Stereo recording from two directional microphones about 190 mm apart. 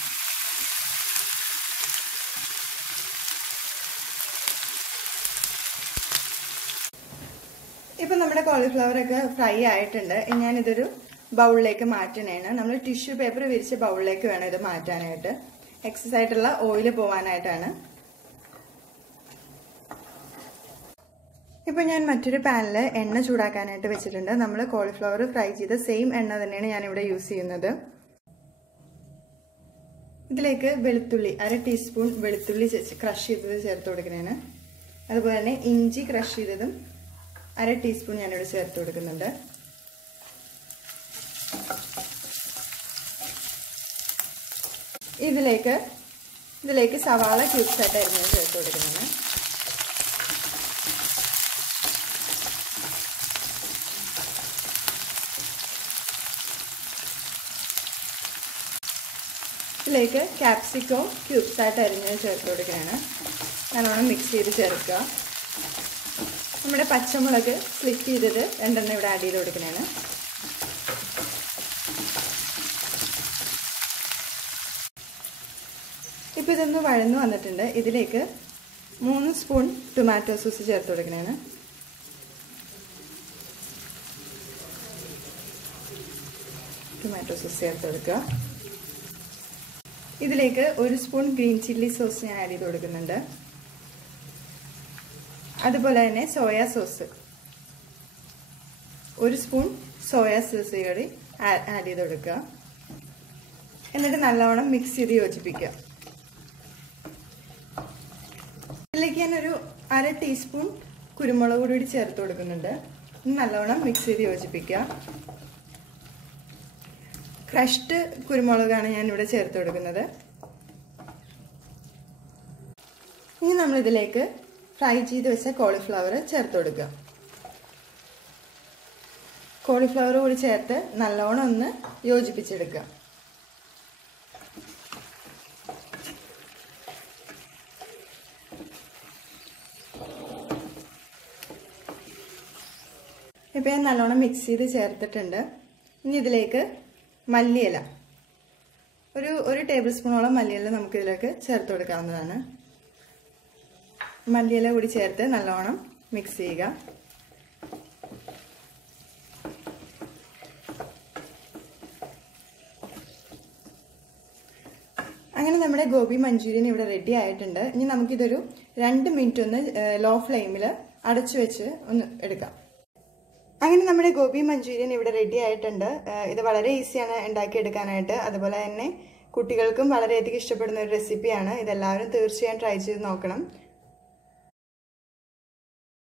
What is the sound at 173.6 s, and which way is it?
A woman's voice, 5° right (ahead or behind).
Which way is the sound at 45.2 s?
25° right (ahead or behind).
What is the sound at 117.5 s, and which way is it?
A woman's voice, 45° right (ahead or behind).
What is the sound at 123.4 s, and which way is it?
A woman's voice, 25° right (ahead or behind).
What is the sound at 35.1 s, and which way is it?
Speech, 40° right (ahead or behind).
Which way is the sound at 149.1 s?
45° right (ahead or behind).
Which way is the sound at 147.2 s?
40° right (ahead or behind).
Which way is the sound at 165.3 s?
25° right (ahead or behind).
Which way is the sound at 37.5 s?
35° right (ahead or behind).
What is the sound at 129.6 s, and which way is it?
A woman's voice, 25° right (ahead or behind).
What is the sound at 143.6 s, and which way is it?
A woman's voice, 30° right (ahead or behind).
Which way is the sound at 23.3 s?
10° right (ahead or behind).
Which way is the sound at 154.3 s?
35° right (ahead or behind).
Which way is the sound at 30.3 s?
40° right (ahead or behind).